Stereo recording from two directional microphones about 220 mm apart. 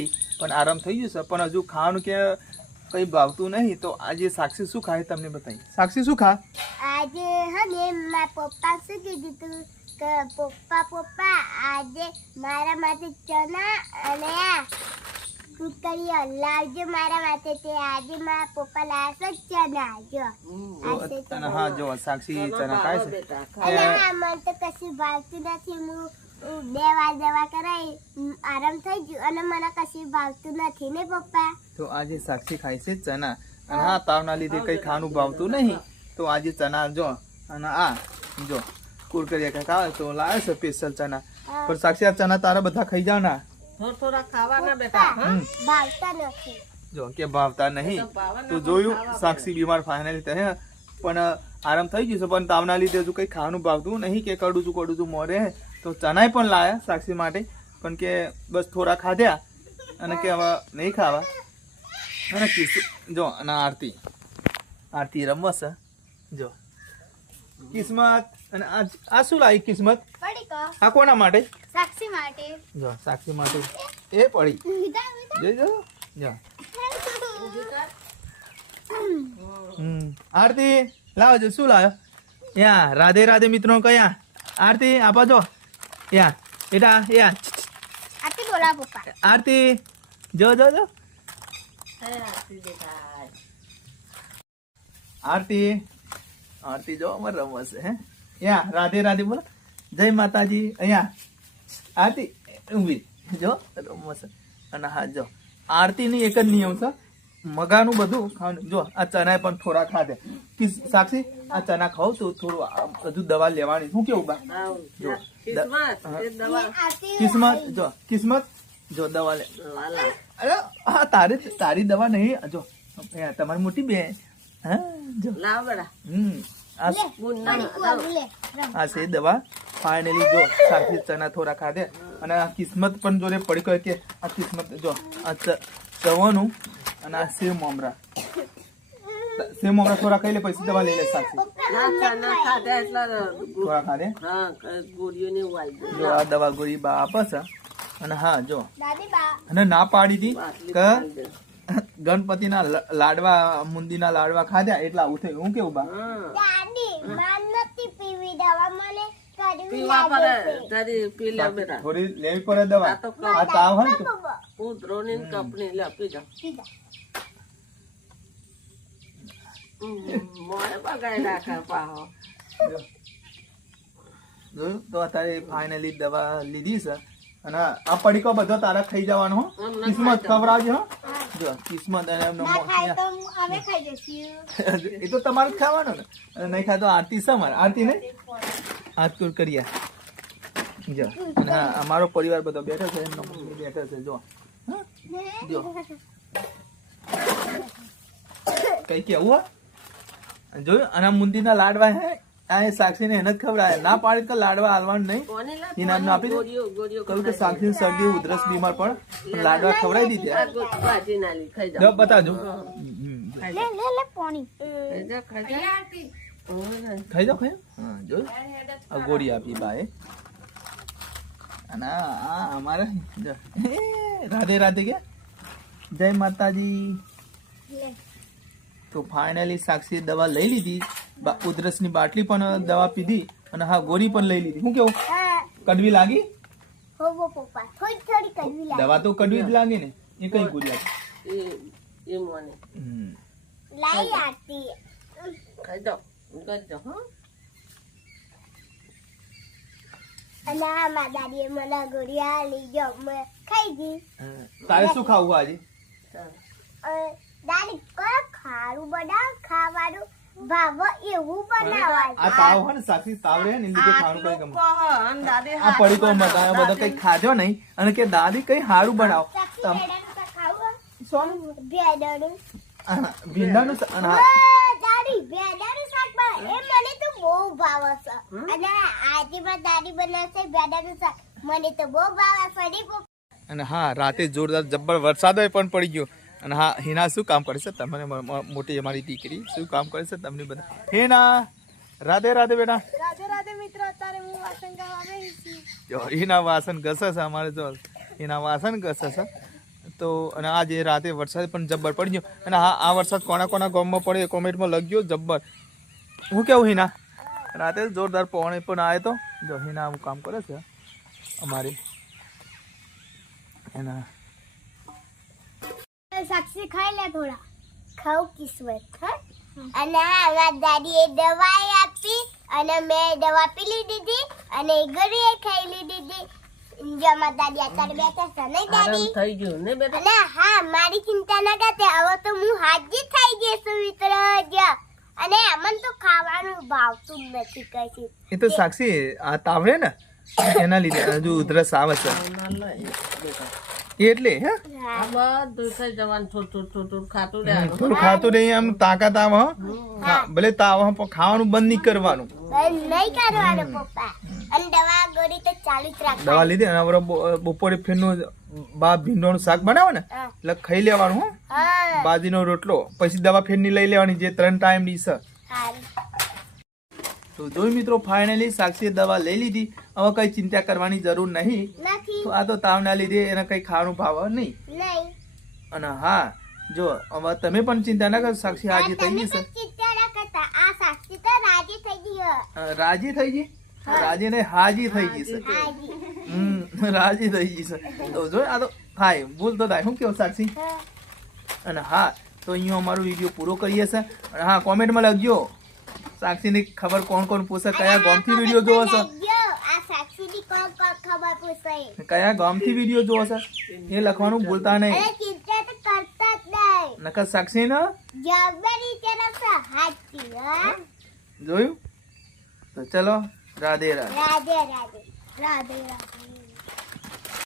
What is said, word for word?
પણ આરામ થઈ ગયું છે, પણ હજુ ખાવાનું કે કઈ ભાવતું નહીં. તો આજે સાક્ષી શું ખાય તમને બતાવી. સાક્ષી શું ખા? આજે હને મારા પપ્પા શું કીધું તું કે પપ્પા પપ્પા આજે મારા માટે ચણા અને કુકરી લાવજો મારા માટે. તે આજે મારા પપ્પા લાવશે ચણા. જો હા જો સાક્ષી ચણા ખાય છે. અને હા મને તો કશું ભાવતું નથી. હું બે વાર દવા કરાઈ આરામ થઈ ગયું અને મને કશું ભાવતું નથી ને પપ્પા. તો આજે સાક્ષી ખાય છે ચણા. અને હા તાવના લીધે કઈ ખાવાનું ભાવતું નહીં. તો આજે ચણા જો અને આ જો કુરકરિયા કઈ ખાવે તો લાવે છે સ્પેશિયલ ચણા. પણ સાક્ષી આ ચણા તારા બધા ખાઈ જાવ ના. થોડા ખાવાના બેટા. ભાવતા નથી જો કે ભાવતા નહીં. તો જોયું સાક્ષી બીમાર ફાઇનલી થયા પણ આરામ થઈ ગયું છે. પણ તાવના લીધે હજુ કઈ ખાવાનું ભાવતું નહીં કે કડું છું કડું છું મોરે. તો ચણાય પણ લાયા સાક્ષી માટે પણ કે બસ થોડા ખાધ્યા અને કે હવે નહીં ખાવા. અને કિસ્સુ જો અને આરતી આરતી રમવા છે જો. કિસ્મત અને આ શું લાવી કિસ્મત? આ કોના માટે? સાક્ષી માટે. જો સાક્ષી માટે એ પડી જો જો હમ આરતી લાવો જો શું લાવ્યો? યા રાધે રાધે મિત્રો. કયા આરતી આપા જો યા એટા યા આરતી બોલા પપ્પા. આરતી જો જો જો આરતી આરતી જો અમાર રમશે હે. યા રાધે રાધે બોલો. જય માતાજી. અહીંયા આરતી ઊભી જો રમશે. અને હા જો આરતીની એક જ નિયમ છે મગાનું બધું ખાવાનું. જો આ ચણા પણ થોડા ખાધે. સાક્ષી આ ચણા ખાવ તો થોડું હજુ દવા લેવાની. શું કેવું બા? જો કિસ્મત જો કિસ્મત જો દવા લે. અરે હા તારી તારી દવા નહીં. જો તમારી મોટી બેન હા જો લાવ બડા. હમ આ છે દવા ફાઇનલી. જો સાક્ષી ચણા થોડા ખાધે અને આ કિસ્મત પણ જોડે પડી ગયો કે આ કિસ્મત જો આ ચવાનું અને આ સેવ મમરા સેવ મમરા થોડા ખાઈ લે પછી દવા લઈ લે સાક્ષી. થોડા ખાધે જો આ દવા ગોળી બા આપે છે. અને હા જો અને ના પાડી હતી કે ગણપતિના લાડવા મુંદીના લાડવા ખાધા એટલે આવું થયું. હું કેવું બા? થોડી લેવી પડે દવા. આ તાવ હોય તો અત્યારે ફાઇનલી દવા લીધી છે. અને આ પડીકો બધો તારા ખાઈ જવાનો હો. કિસ્મત ખવડાવજો હો. જો કિસ્મત અને એ તો તમારે જ ખાવાનું ને. અને નહીં ખાતો આરતી છે મારે. આરતી ને હાથ કુર કર્યા જો. અને હા અમારો પરિવાર બધો બેઠો છે બેઠો છે જો જો કઈ કેવું જોયું. અને મુંદી ના લાડવા હે આ સાક્ષી ને એને જ ખવડાવે. ના પાડી કે લાડવા હાલવાનું નહીં ઇનામ આપી દે. કહ્યું કે સાક્ષી શરદી ઉધરસ બીમાર પણ લાડવા ખવડાવી દીધા. બતાજો ખાઈ જાઓ ખાઈ હા જો આ ગોળી આપી બાએ. અને આ અમારે રાધે રાધે કે જય માતાજી. તો ફાઇનલી સાક્ષીએ દવા લઈ લીધી, ઉધરસની બાટલી પણ દવા પીધી અને હા ગોળી પણ લઈ લીધી. શું કેવું, કડવી લાગી? દવા તો કડવી જ લાગે ને. એ કઈ ગોળી લાગી? તારે શું ખાવું આજે? દાદી ખારું બનાવ, ખાવાનું ભાવ એવું બનાવવાનું. આ તાવ હે ને સાક્ષી, તાવ રે ને લીધે ખાવાનું કઈ ગમે. આ પડી તો મતા બધો કઈ ખાજો નહીં અને કે દાદી કઈ હારું બનાવ. સોનું ભેડાનું ભીંડાનું દાદી ભેડાનું શાક બને એ મને તો બહુ ભાવે છે. અને આજે માં દાદી બનાવશે ભેડાનું શાક, મને તો બહુ ભાવે છે. અને હા રાતે જોરદાર જબ્બર વરસાદ પણ પડી ગયો. અને હા હિના શું કામ કરે છે? તમને મોટી અમારી દીકરી શું કામ કરે છે તમને બધા? હિના રાધે રાધે બેટા. રાધે રાધે મિત્રો. અત્યારે હું વાસણ ગાવા બેહી છું. જો હિના વાસણ ઘસે છે અમારે. જો હિના વાસણ ઘસે છે. તો અને આજે રાતે વરસાદ પણ જબ્બર પડી ગયો. અને હા આ વરસાદ કોના કોના ગામમાં પડે એ કોમેન્ટમાં લખ્યો જબ્બર. હું કેવું હિના? રાતે જોરદાર પવન પણ આવે તો. જો હિના આવું કામ કરે છે અમારી. એના સાક્ષી ખાઈ લે થોડા. ખાવ કિસ્મત. અને અમારા દાદીએ દવા આપી અને મેં દવા પી લીધી અને ગળીએ ખાઈ લીધી. અમારા દાદી અત્યારે બેઠા છે ને દાદી થઈ ગયું ને બેટા? અને હા મારી ચિંતા ના કરતે, હવે તો હું હાજી થઈ ગઈ છું મિત્ર. અને અમન તો ખાવાનું ભાવતું નથી કઈ. એ તો સાક્ષી આ તાવડે ને એના લીધે હજુ ઉધરસ આવે છે એટલે. હે બધું થઈ જવાનું. થોડું થોડું ખાતું રહેવાનું. થોડું ખાતું રહી આમ તાકાત આવે. ભલે તાવ પણ ખાવાનું બંધ નહીં કરવાનું. બંધ નહીં કરવાનું પપ્પા. અને દવા ગોળી તો ચાલુ જ રાખવાની. દવા લીધી અને હવે બપોરે ફેરનું બા ભીંડોનું શાક બનાવે ને એટલે ખાઈ લેવાનું. હો બાજીનો રોટલો પછી દવા ફેરની લઈ લેવાની જે ત્રણ ટાઈમ ડીશ. તો જોઈ મિત્રો ફાઇનલી સાક્ષીએ દવા લઈ લીધી. હવે કઈ ચિંતા કરવાની જરૂર નહીં. આ તો તાવના લીધે એને કઈ ખાવાનું ભાવ નહીં. અને હા જો હવે તમે પણ ચિંતા ના કરો. સાક્ષી રાજી થઈ ગઈ છે. રાજી થઈ ગઈ? રાજી ને હાજી થઈ ગઈ છે. હમ રાજી થઈ ગઈ છે. તો જો આ તો થાય ભૂલ તો થાય. શું કેવું સાક્ષી? અને હા તો અહીંયા અમારો વિડીયો પૂરો કરીએ છે. અને હા કોમેન્ટમાં લખજો સાક્ષી ની ખબર કોણ કોણ પૂછે, કયા ગામથી વિડીયો જોવો છો, કયા ગામથી વિડીયો જોવો છો એ લખવાનું ભૂલતા નહીં. નકર સાક્ષી ને જોયું. તો ચલો રાધે રાધે રાધે રાધે રાધે.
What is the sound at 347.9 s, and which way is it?
Speech, 5° right (ahead or behind).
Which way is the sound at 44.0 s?
50° right (ahead or behind).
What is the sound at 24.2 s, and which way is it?
A child's voice, 25° right (ahead or behind).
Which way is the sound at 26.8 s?
5° left (ahead or behind).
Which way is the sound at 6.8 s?
5° right (ahead or behind).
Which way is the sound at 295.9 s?
10° left (ahead or behind).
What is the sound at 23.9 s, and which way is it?
A child's voice, 15° right (ahead or behind).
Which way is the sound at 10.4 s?
10° right (ahead or behind).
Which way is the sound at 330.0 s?
15° right (ahead or behind).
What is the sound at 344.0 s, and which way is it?
Speech, 5° right (ahead or behind).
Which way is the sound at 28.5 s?
Centre (ahead or behind).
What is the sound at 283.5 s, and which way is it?
A man's voice, centre (ahead or behind).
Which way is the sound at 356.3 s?
10° right (ahead or behind).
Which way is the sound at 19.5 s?
Centre (ahead or behind).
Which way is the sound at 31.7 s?
15° left (ahead or behind).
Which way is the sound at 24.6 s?
10° right (ahead or behind).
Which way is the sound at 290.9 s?
20° left (ahead or behind).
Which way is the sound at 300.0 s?
5° left (ahead or behind).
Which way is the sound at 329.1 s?
10° left (ahead or behind).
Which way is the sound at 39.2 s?
10° left (ahead or behind).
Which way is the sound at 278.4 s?
25° left (ahead or behind).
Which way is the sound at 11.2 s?
5° left (ahead or behind).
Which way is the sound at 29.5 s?
10° right (ahead or behind).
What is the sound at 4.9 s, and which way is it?
Speech, 5° left (ahead or behind).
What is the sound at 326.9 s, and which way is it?
A child's voice, 5° right (ahead or behind).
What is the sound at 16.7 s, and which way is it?
Child singing, centre (ahead or behind).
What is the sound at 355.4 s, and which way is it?
Speech, 15° left (ahead or behind).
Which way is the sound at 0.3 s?
Centre (ahead or behind).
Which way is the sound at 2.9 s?
10° right (ahead or behind).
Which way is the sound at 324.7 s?
Centre (ahead or behind).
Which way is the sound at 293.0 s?
Centre (ahead or behind).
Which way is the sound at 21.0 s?
5° left (ahead or behind).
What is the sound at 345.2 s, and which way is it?
A woman's voice, 45° left (ahead or behind).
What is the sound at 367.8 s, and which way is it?
Speech, 10° right (ahead or behind).